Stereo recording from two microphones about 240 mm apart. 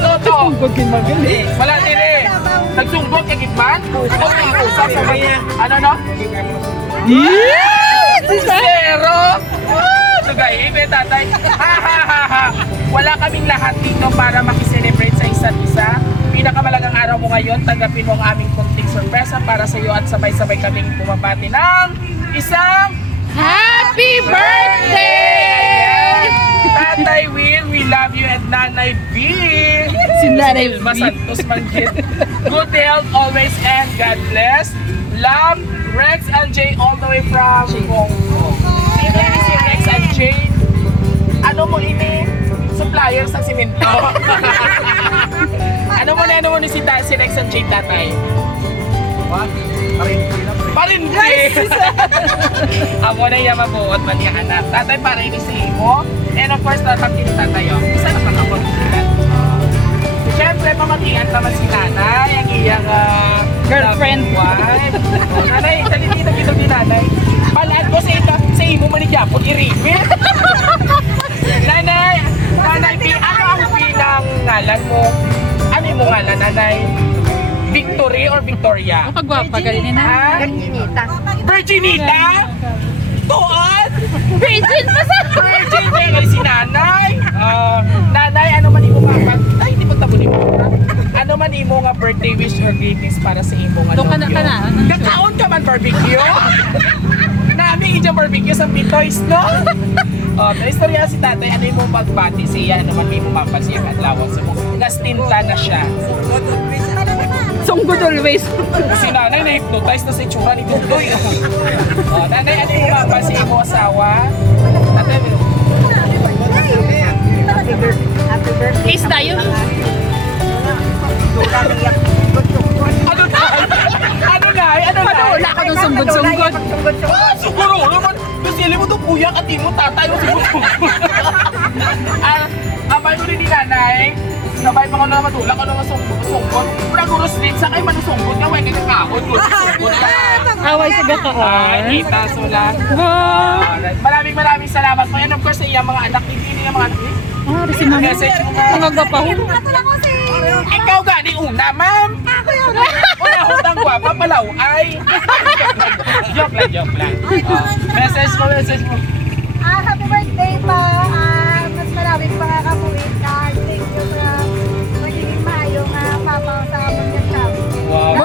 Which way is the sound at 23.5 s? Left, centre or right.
Centre.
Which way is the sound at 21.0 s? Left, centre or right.
Centre.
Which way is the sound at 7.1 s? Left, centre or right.
Centre.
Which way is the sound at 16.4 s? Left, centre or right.
Centre.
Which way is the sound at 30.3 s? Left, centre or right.
Centre.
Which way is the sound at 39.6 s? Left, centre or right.
Centre.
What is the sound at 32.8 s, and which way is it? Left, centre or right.
Speech, centre.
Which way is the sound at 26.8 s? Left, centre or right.
Centre.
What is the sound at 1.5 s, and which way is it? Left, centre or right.
Music, centre.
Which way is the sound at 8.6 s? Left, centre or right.
Centre.